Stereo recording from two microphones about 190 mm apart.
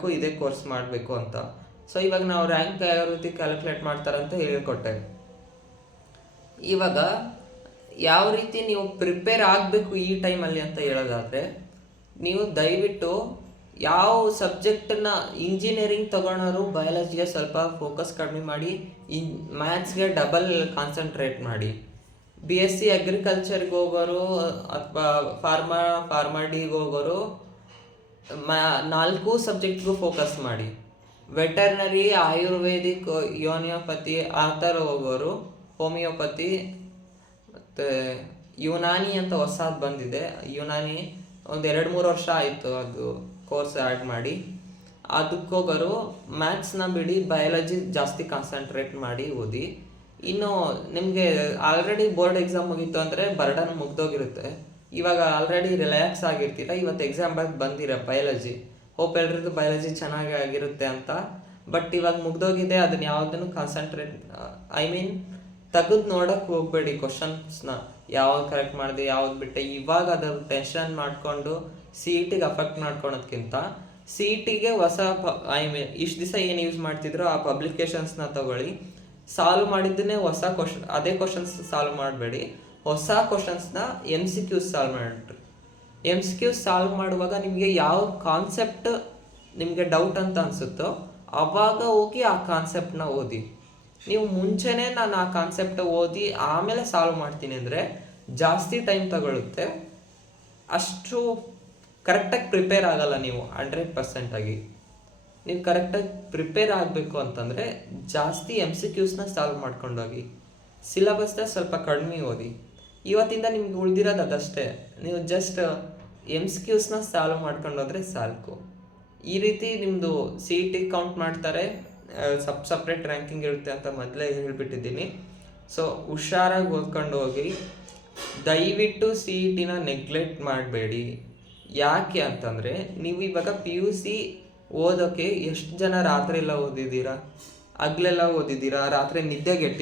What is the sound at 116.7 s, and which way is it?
A man's voice, 10° left (ahead or behind).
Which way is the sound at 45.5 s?
20° left (ahead or behind).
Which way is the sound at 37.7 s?
15° left (ahead or behind).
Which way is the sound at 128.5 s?
10° left (ahead or behind).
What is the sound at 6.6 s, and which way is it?
Speech, 15° left (ahead or behind).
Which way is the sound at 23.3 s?
15° left (ahead or behind).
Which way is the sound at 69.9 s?
15° left (ahead or behind).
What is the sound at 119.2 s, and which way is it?
A man's voice, 10° left (ahead or behind).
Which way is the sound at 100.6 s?
15° left (ahead or behind).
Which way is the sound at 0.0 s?
15° left (ahead or behind).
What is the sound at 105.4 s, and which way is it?
A man's voice, 10° left (ahead or behind).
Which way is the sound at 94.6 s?
15° left (ahead or behind).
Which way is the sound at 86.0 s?
15° left (ahead or behind).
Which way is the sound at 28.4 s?
15° left (ahead or behind).